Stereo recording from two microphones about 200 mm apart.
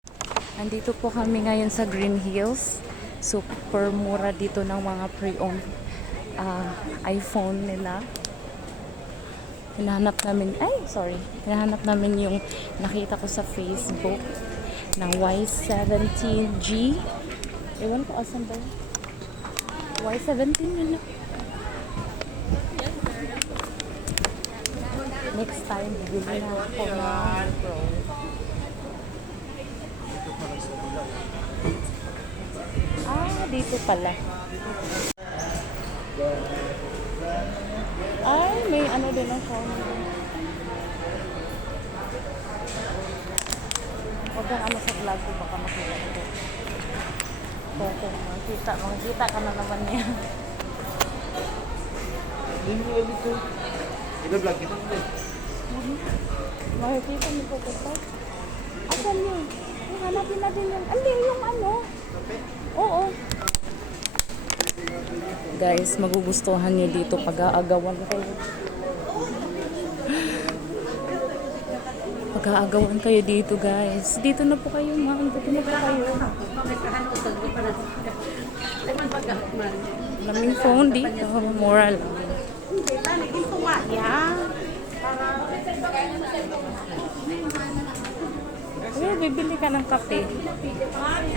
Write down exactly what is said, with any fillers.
Andito po kami ngayon sa Green Hills. Super mura dito ng mga pre-owned uh, iPhone nila. Hinahanap namin, ay sorry, hinahanap namin yung nakita ko sa Facebook na Y seventeen G. Ewan ko asan ba yun? Y seventeen yun na. Next time, bibili na ako ng Pro. Ah, dito pala. Ay, may ano din ang phone. Huwag kang ano sa vlog ko, baka makita ko. Koko, makita, makita ka na naman niya. Hindi mo ulit ko. I-vlog kita mo din. Makikita mo ko ko. Asan yun? Hanapin natin yun. Hindi, yung ano. Oo. Guys, magugustuhan nyo dito pag-aagawan kayo. Pag-aagawan kayo dito, guys. Dito na po kayo, ma'am. Dito na po kayo. Laming phone dito. Moral. Ay, bibili ka ng kape.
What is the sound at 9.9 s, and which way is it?
A woman's voice, 25° left (ahead or behind).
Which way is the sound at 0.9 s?
10° left (ahead or behind).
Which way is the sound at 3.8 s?
Centre (ahead or behind).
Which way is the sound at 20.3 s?
15° left (ahead or behind).